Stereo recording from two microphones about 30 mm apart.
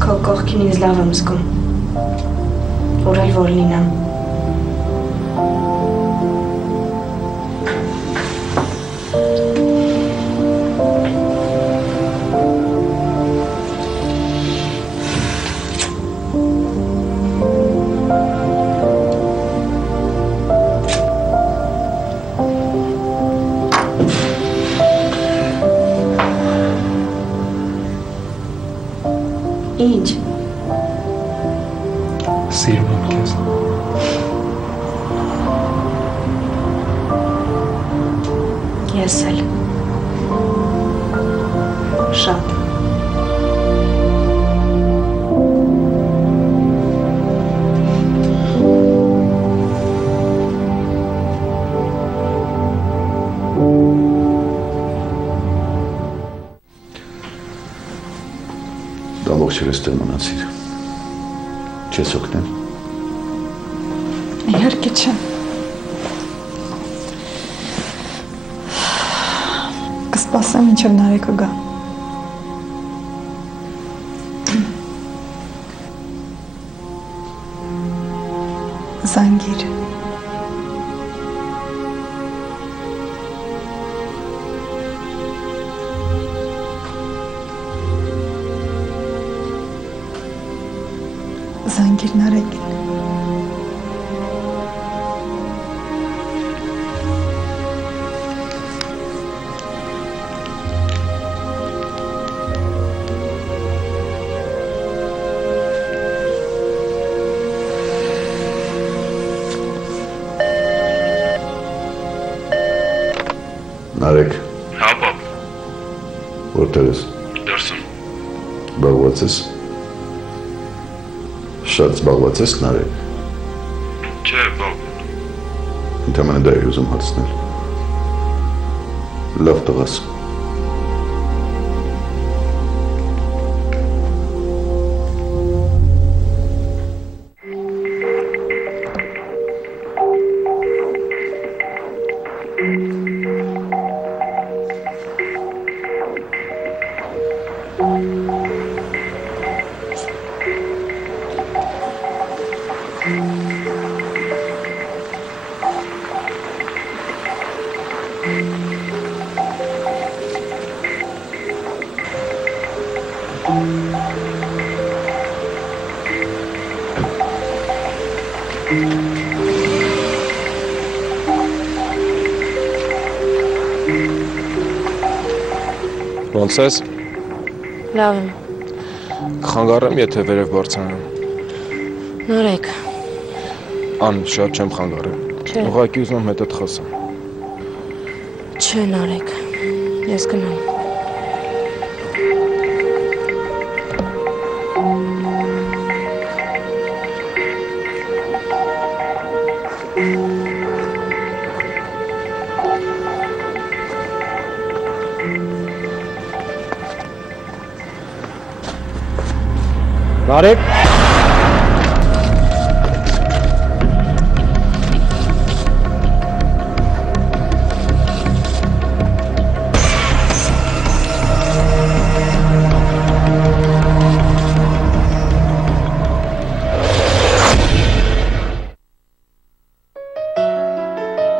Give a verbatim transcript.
Քո կողքին ինձ լավ եմ զգում, ուր էլ որ լինեմ։ Ինչ։ Սիրում եմ քեզ։ Ես էլ։ Շատ։ Ամբողջերս տեղ մնացիր։ Չես օգնել։ Իհարկե չեմ։ Կսպասեմ մինչև Նարեկը գա։ Զանգիր։ Զանգիր Նարեկին։ Նարեկ։ Հա, պապ։ Որտեղ ես։ Դրսում։ Զբաղված ես։ Շատ զբաղված ես, Նարեկ։ Չէ, պապ։ Ընդամենը դա էի ուզում հարցնել։ Լավ տղաս։ Ոնց ես։ Լավ եմ։ Կխանգարեմ, եթե վերև բարձրանամ։ Նորեկ։ Ան, շատ չեմ խանգարել։ Չէ։ Ուղղակի ուզում եմ հետդ խոսամ։ Չէ, Նորեկ։ Ես գնամ։ Նարեկ։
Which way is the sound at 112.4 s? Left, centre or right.
Centre.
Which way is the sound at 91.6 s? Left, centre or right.
Centre.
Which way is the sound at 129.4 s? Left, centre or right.
Centre.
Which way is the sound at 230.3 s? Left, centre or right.
Centre.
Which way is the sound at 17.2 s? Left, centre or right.
Centre.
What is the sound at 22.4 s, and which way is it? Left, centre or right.
Music, centre.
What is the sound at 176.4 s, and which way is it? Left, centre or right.
Speech, centre.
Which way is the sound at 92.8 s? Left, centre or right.
Centre.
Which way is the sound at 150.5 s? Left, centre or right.
Centre.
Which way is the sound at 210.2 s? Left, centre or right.
Centre.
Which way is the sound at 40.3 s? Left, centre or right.
Centre.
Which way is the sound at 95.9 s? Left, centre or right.
Centre.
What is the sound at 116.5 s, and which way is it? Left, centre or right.
Speech, centre.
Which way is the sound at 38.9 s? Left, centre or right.
Centre.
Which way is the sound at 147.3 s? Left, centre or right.
Centre.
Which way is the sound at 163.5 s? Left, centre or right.
Centre.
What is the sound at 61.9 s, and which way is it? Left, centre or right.
Music, centre.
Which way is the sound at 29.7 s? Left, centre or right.
Centre.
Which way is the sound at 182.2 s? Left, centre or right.
Centre.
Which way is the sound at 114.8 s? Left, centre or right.
Centre.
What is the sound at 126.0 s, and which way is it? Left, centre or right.
Speech, centre.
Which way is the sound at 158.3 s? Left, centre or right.
Centre.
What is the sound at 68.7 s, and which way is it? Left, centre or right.
Music, centre.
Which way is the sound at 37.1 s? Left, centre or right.
Centre.